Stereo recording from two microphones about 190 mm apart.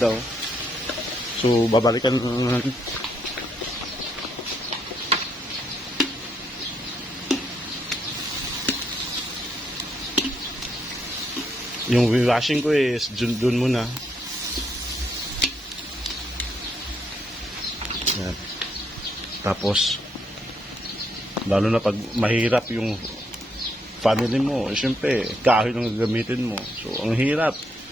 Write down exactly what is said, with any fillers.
daw. So babalikan natin. Yung washing ko is dun muna. Yan. Tapos lalo na pag mahirap yung family mo, siyempre kahoy lang gagamitin mo. So ang hirap.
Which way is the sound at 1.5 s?
20° left (ahead or behind).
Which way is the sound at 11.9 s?
Centre (ahead or behind).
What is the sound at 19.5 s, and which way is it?
Speech, centre (ahead or behind).